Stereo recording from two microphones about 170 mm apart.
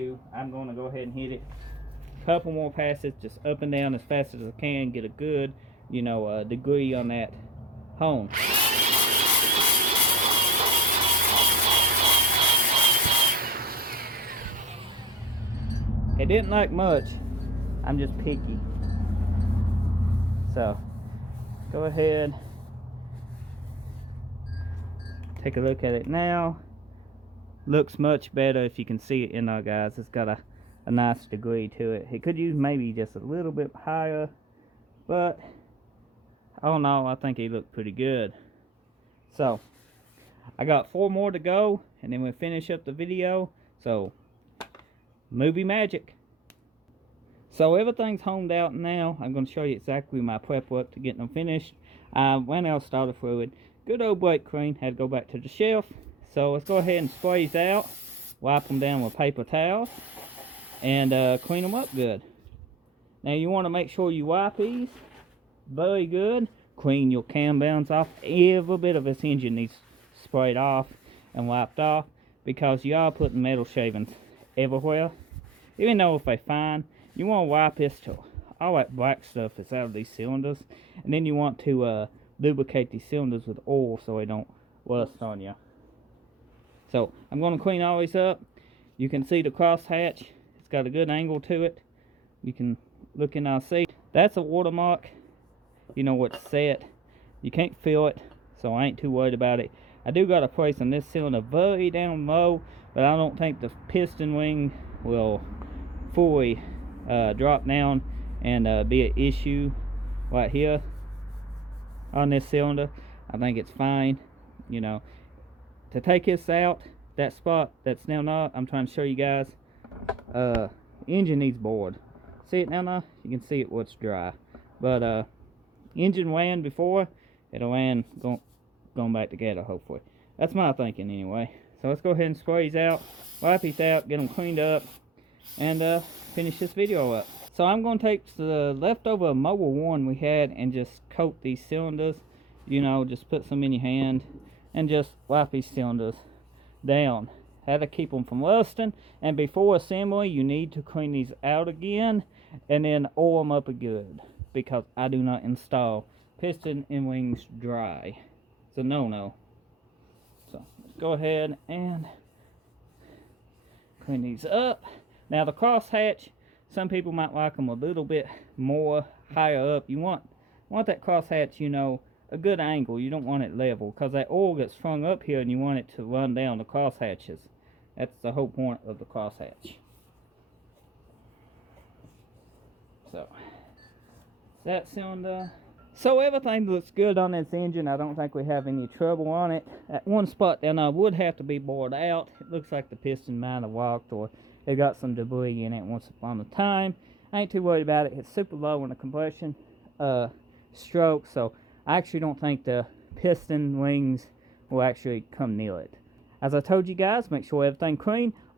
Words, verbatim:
I'm going to go ahead and hit it. Couple more passes, just up and down as fast as I can, get a good, you know, uh, degree on that hone. It didn't like much. I'm just picky. So, go ahead, take a look at it now. Looks much better if you can see it in there, guys. It's got a, a nice degree to it. It could use maybe just a little bit higher, but all in all, I think it looked pretty good. So, I got four more to go, and then we'll finish up the video. So, movie magic. So everything's honed out now. I'm going to show you exactly my prep work to get them finished. I went out starter fluid. Good old brake clean. Had to go back to the shelf. So let's go ahead and spray these out. Wipe them down with paper towels. And uh, clean them up good. Now you want to make sure you wipe these very good. Clean your cam bands off. Every bit of this engine needs sprayed off and wiped off, because you are putting metal shavings everywhere. Even though if they're fine, you want to wipe this till all that black stuff is out of these cylinders, and then you want to uh, lubricate these cylinders with oil so they don't rust on you. So I'm going to clean all these up. You can see the crosshatch. It's got a good angle to it. You can look in our seat. That's a watermark. You know what's set. You can't feel it, so I ain't too worried about it. I do got a place on this cylinder very down low, but I don't think the piston wing will fully uh, drop down and uh, be an issue right here on this cylinder. I think it's fine. You know, to take this out, that spot that's now not, I'm trying to show you guys, uh, engine needs bored. See it now? Now you can see it what's dry, but uh, engine ran before, it'll land going, going back together hopefully. That's my thinking anyway. So let's go ahead and spray these out, wipe these out, get them cleaned up, and uh, finish this video up. So I'm going to take the leftover Mobil one we had and just coat these cylinders. You know, just put some in your hand and just wipe these cylinders down. How to keep them from rusting. And before assembly, you need to clean these out again and then oil them up good, because I do not install piston and wings dry. It's a no-no. So let's go ahead and clean these up. Now the crosshatch, some people might like them a little bit more higher up. You want want that crosshatch, you know, a good angle. You don't want it level, because that oil gets strung up here and you want it to run down the crosshatches. That's the whole point of the crosshatch. So that cylinder. So everything looks good on this engine. I don't think we have any trouble on it. At one spot down there would have to be bored out. It looks like the piston might have walked, or it got some debris in it once upon a time. I ain't too worried about it. It's super low in the compression uh, stroke, so I actually don't think the piston wings will actually come near it. As I told you guys, make sure everything clean.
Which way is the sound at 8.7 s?
50° right (ahead or behind).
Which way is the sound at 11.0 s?
35° right (ahead or behind).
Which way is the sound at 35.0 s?
30° right (ahead or behind).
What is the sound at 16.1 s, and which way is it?
Speech, 35° right (ahead or behind).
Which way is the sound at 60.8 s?
35° right (ahead or behind).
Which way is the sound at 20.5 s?
20° right (ahead or behind).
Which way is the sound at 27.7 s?
40° right (ahead or behind).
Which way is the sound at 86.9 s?
40° right (ahead or behind).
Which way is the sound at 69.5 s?
30° right (ahead or behind).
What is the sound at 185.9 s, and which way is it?
A man's voice, 40° right (ahead or behind).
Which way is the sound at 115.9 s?
40° right (ahead or behind).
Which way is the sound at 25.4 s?
35° right (ahead or behind).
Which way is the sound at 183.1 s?
30° right (ahead or behind).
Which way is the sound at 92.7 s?
35° right (ahead or behind).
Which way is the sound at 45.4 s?
35° right (ahead or behind).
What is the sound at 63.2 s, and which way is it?
Speech, 35° right (ahead or behind).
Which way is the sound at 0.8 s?
25° right (ahead or behind).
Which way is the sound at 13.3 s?
60° right (ahead or behind).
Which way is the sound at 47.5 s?
35° right (ahead or behind).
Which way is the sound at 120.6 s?
25° right (ahead or behind).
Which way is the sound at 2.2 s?
40° right (ahead or behind).